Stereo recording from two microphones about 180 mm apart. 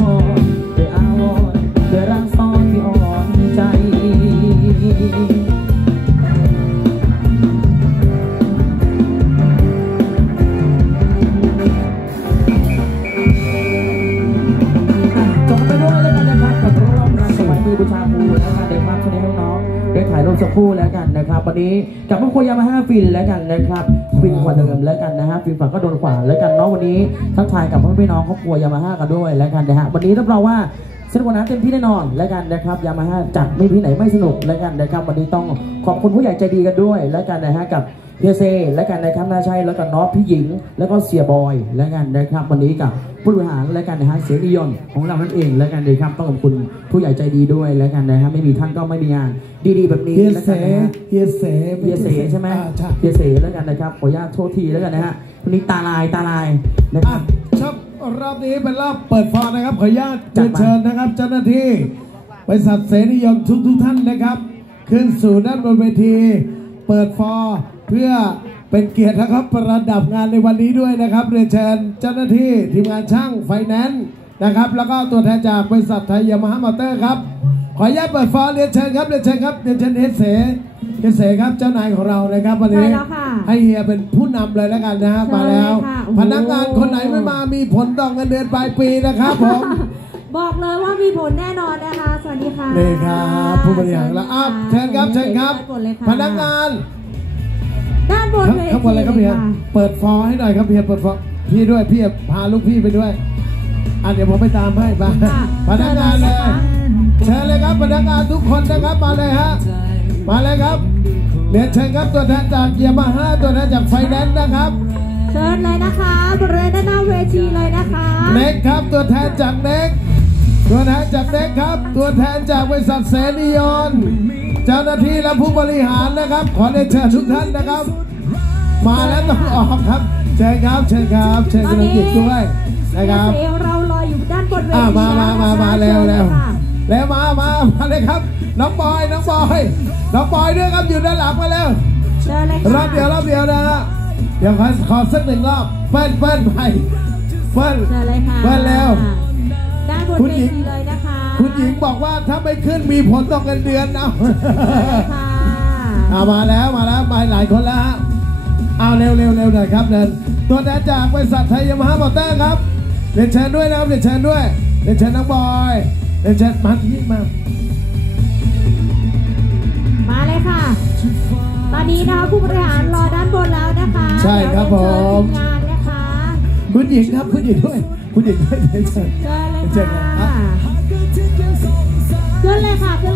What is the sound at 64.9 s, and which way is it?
A man's voice, 60° right (ahead or behind).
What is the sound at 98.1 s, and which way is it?
Music, 15° left (ahead or behind).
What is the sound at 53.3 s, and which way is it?
A woman's voice, 15° left (ahead or behind).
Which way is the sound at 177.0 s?
15° left (ahead or behind).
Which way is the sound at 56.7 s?
15° left (ahead or behind).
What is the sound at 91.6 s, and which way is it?
Music, 15° left (ahead or behind).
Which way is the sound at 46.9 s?
15° left (ahead or behind).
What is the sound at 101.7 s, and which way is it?
Music, 15° left (ahead or behind).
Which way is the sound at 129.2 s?
15° left (ahead or behind).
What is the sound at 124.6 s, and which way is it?
Speech, 15° left (ahead or behind).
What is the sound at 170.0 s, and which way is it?
Music, 15° left (ahead or behind).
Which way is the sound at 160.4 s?
15° left (ahead or behind).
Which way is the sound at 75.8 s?
15° left (ahead or behind).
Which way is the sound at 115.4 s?
15° left (ahead or behind).